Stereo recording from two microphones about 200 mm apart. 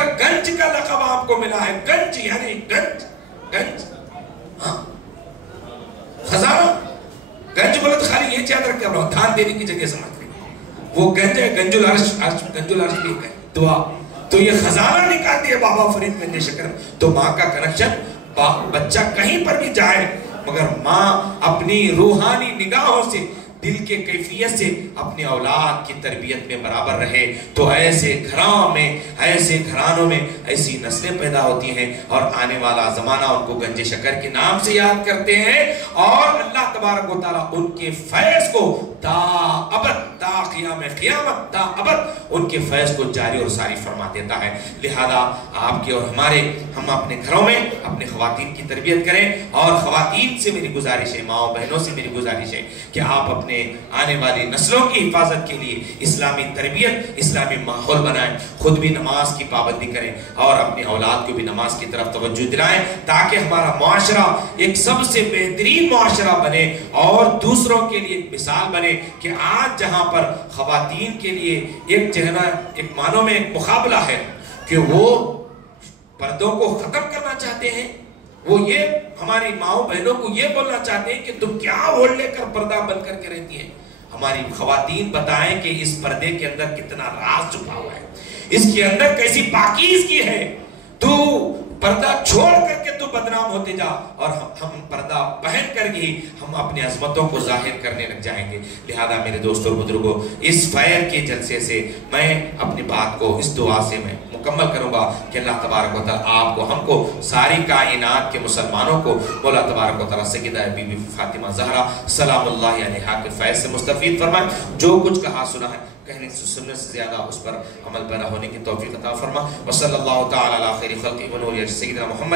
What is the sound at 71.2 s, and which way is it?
A man's voice, 55° right (ahead or behind).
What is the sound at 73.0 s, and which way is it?
A man's voice, 55° right (ahead or behind).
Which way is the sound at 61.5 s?
55° right (ahead or behind).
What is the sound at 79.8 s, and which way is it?
A man's voice, 55° right (ahead or behind).